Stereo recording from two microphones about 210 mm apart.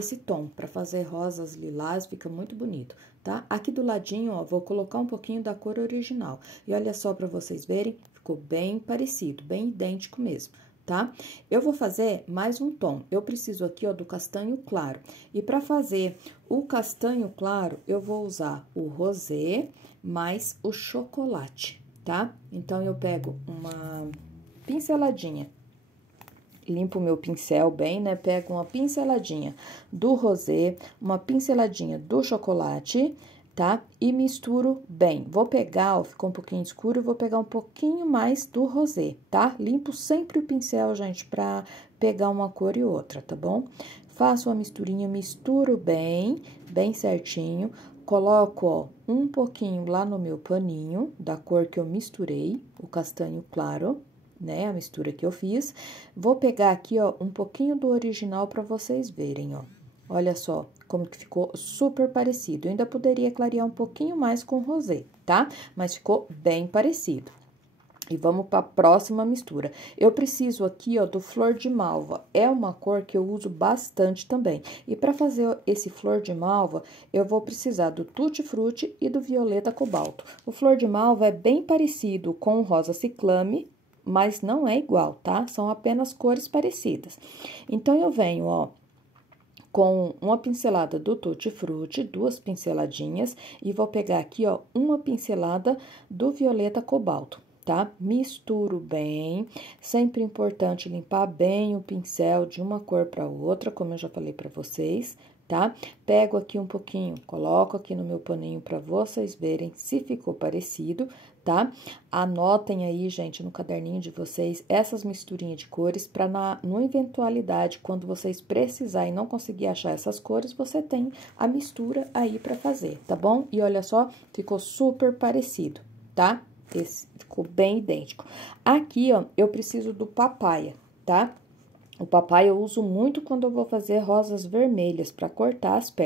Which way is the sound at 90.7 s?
20° right (ahead or behind).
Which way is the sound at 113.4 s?
20° right (ahead or behind).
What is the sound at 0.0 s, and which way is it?
Speech, 10° right (ahead or behind).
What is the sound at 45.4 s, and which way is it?
Speech, 20° right (ahead or behind).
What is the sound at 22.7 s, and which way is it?
Speech, 15° right (ahead or behind).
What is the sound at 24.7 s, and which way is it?
Speech, 25° right (ahead or behind).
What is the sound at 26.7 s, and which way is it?
Speech, 25° right (ahead or behind).